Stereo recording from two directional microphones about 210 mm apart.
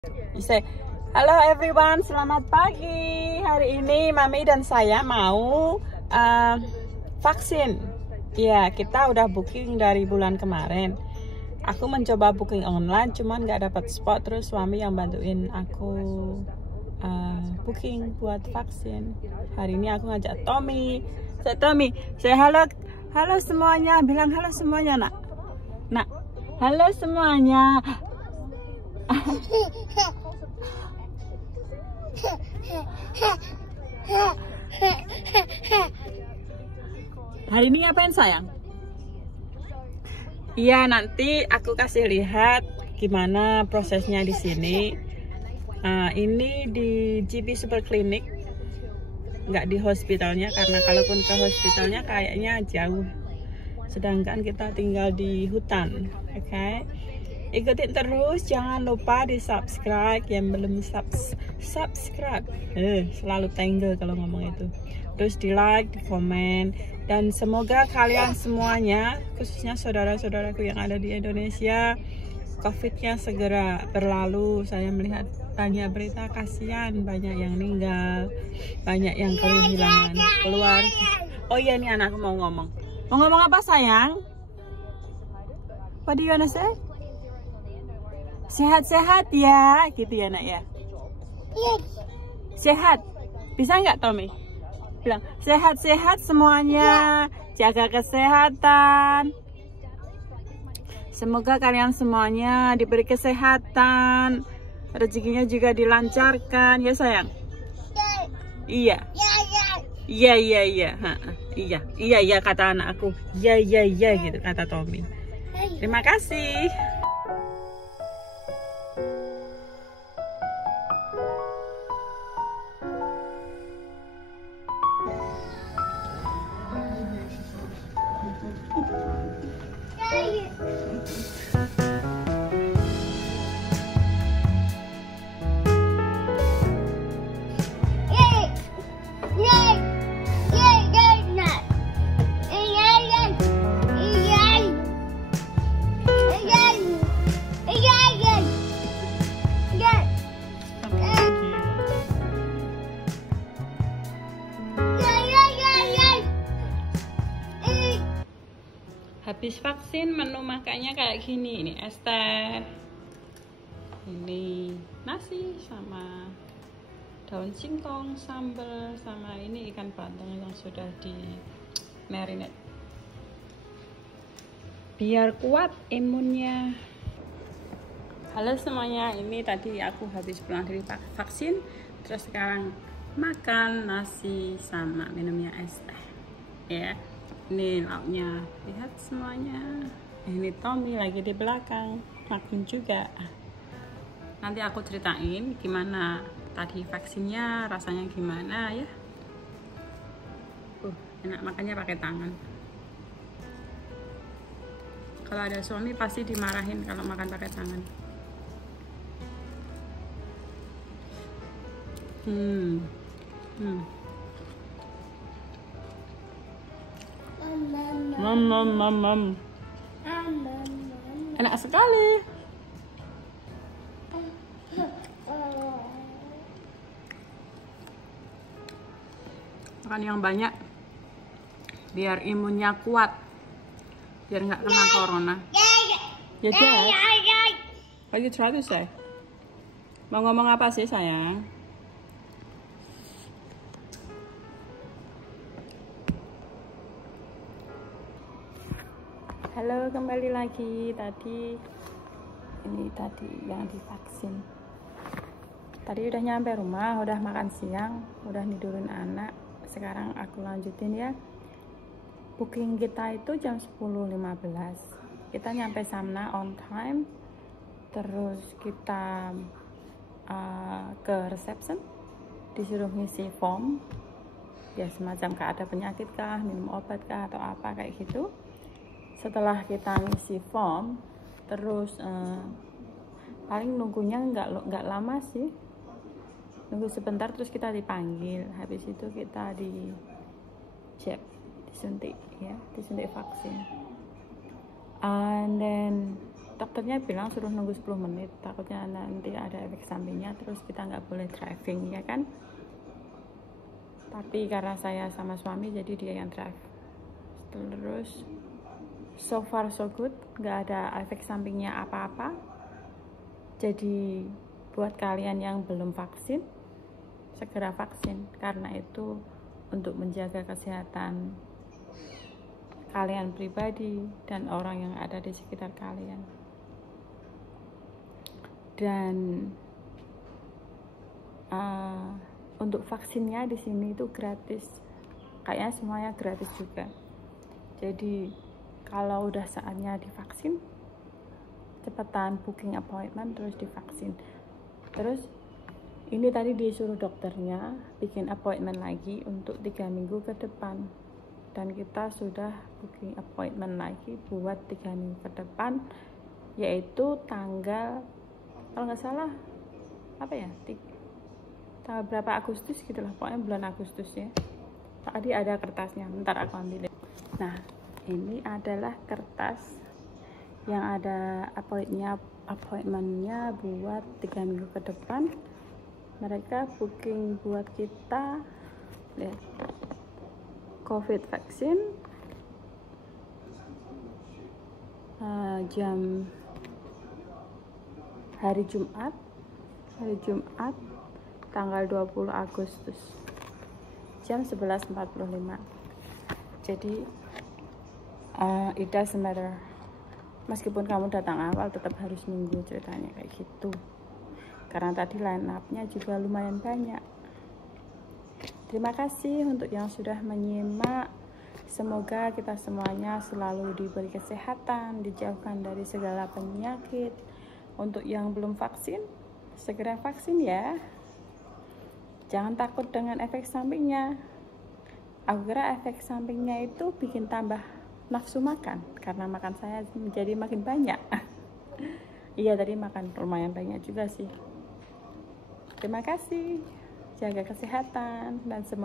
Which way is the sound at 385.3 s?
5° right (ahead or behind).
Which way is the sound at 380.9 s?
5° right (ahead or behind).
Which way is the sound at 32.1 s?
15° left (ahead or behind).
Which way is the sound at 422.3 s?
Centre (ahead or behind).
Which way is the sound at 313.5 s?
5° left (ahead or behind).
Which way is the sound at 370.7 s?
Centre (ahead or behind).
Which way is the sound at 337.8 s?
Centre (ahead or behind).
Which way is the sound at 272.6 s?
10° left (ahead or behind).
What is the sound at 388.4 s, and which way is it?
Speech, centre (ahead or behind).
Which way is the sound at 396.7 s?
Centre (ahead or behind).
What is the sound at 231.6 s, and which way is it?
A woman's voice, 5° right (ahead or behind).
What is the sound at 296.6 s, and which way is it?
Speech, 5° left (ahead or behind).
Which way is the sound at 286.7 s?
10° left (ahead or behind).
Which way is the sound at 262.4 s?
5° left (ahead or behind).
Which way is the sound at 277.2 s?
5° left (ahead or behind).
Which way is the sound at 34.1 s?
20° left (ahead or behind).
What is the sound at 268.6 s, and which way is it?
A woman's voice, 5° left (ahead or behind).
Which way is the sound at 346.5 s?
5° left (ahead or behind).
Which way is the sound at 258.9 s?
5° left (ahead or behind).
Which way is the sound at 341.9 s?
5° left (ahead or behind).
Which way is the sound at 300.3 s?
10° left (ahead or behind).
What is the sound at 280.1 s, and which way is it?
Mantra, 5° left (ahead or behind).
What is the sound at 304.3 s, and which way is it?
A woman's voice, 5° left (ahead or behind).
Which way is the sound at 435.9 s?
5° left (ahead or behind).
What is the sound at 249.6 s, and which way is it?
Speech, 5° left (ahead or behind).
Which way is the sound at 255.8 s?
5° left (ahead or behind).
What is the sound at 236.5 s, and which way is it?
Child singing, 10° left (ahead or behind).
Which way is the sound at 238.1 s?
40° right (ahead or behind).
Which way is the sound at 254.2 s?
10° left (ahead or behind).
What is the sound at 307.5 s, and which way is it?
A woman's voice, 5° left (ahead or behind).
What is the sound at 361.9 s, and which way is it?
A woman's voice, 5° left (ahead or behind).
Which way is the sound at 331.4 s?
5° left (ahead or behind).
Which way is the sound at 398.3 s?
5° left (ahead or behind).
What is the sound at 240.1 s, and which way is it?
A woman's voice, 35° right (ahead or behind).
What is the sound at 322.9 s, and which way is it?
A woman's voice, 5° left (ahead or behind).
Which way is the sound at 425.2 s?
Centre (ahead or behind).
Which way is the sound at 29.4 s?
20° left (ahead or behind).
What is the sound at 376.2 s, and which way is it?
Speech, 5° right (ahead or behind).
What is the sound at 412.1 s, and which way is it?
A woman's voice, centre (ahead or behind).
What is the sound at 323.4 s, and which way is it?
A woman's voice, 5° left (ahead or behind).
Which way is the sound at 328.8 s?
5° left (ahead or behind).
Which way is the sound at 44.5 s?
35° right (ahead or behind).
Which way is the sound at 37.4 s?
20° right (ahead or behind).